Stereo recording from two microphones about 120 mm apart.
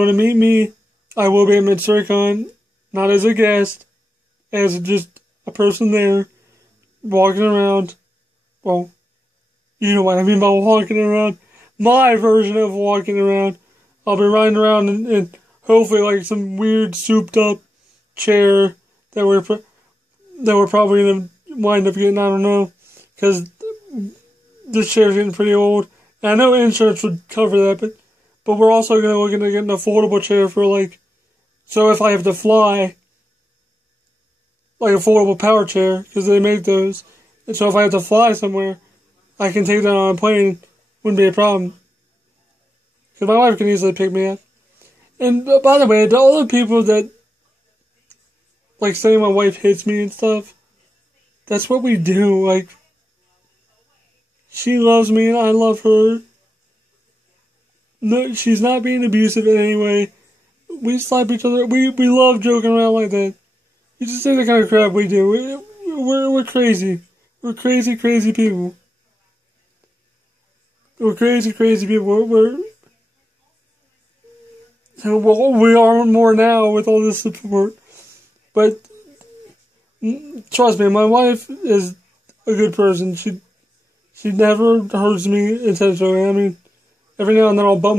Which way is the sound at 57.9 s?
20° right (ahead or behind).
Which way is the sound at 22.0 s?
20° right (ahead or behind).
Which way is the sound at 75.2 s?
15° right (ahead or behind).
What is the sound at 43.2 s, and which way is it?
Speech, 20° right (ahead or behind).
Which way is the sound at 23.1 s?
20° right (ahead or behind).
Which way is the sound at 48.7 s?
20° right (ahead or behind).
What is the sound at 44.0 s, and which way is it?
Speech, 20° right (ahead or behind).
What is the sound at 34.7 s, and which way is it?
Speech, 20° right (ahead or behind).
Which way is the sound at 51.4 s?
20° right (ahead or behind).